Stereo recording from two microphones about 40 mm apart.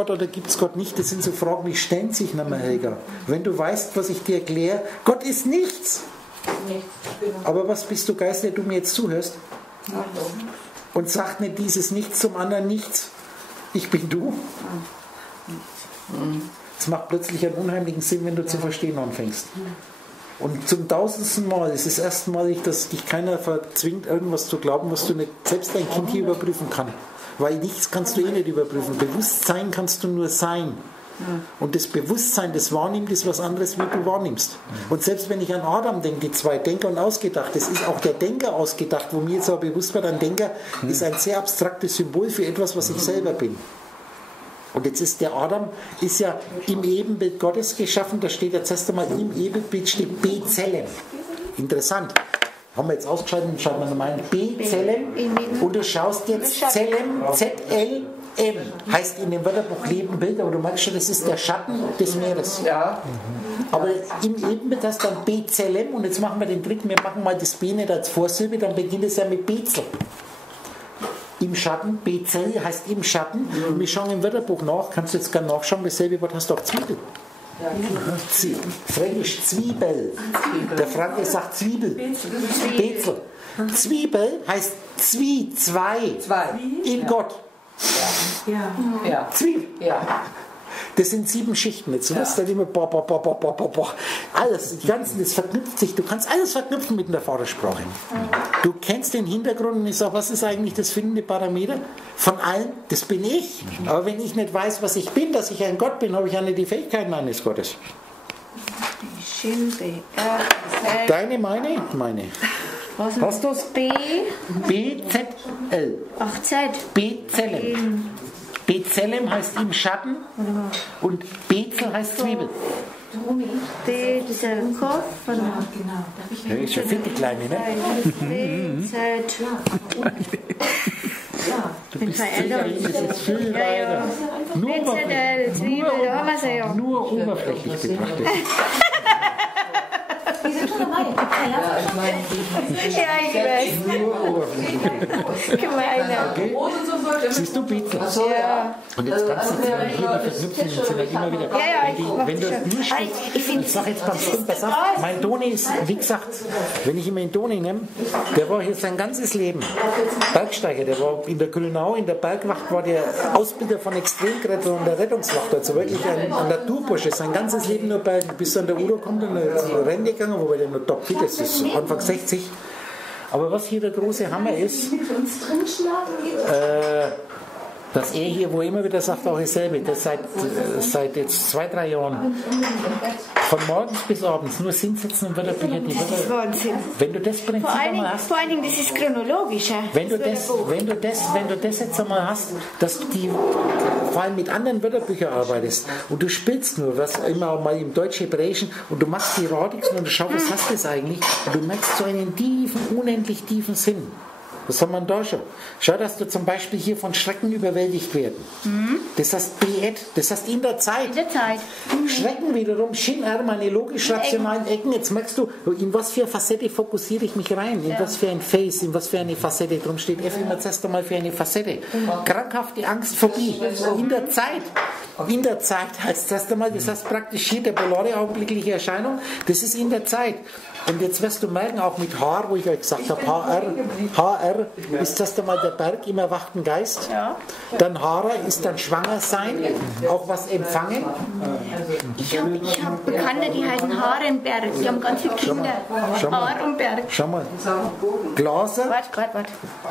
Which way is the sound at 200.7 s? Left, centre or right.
Centre.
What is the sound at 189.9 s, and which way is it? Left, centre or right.
Speech, centre.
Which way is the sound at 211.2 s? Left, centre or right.
Centre.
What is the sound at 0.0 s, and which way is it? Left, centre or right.
Speech, centre.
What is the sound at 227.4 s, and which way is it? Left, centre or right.
Speech, centre.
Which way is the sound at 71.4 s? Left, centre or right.
Centre.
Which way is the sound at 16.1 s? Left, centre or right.
Centre.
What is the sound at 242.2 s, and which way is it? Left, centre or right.
A woman's voice, centre.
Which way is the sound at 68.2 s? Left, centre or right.
Centre.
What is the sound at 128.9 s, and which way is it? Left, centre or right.
A woman's voice, centre.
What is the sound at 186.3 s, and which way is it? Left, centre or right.
Speech, left.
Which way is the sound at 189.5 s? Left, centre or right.
Left.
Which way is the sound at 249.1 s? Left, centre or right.
Centre.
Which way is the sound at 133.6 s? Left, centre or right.
Left.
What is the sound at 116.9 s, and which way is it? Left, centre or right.
Speech, centre.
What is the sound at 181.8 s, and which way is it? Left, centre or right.
Speech, centre.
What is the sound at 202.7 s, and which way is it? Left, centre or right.
Speech, centre.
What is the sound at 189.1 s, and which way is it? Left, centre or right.
Dishes, centre.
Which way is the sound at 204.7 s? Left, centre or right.
Centre.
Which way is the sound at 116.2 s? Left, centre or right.
Left.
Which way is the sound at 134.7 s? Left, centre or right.
Left.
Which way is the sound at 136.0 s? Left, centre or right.
Left.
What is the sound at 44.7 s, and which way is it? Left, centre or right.
Speech, centre.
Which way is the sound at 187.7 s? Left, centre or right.
Left.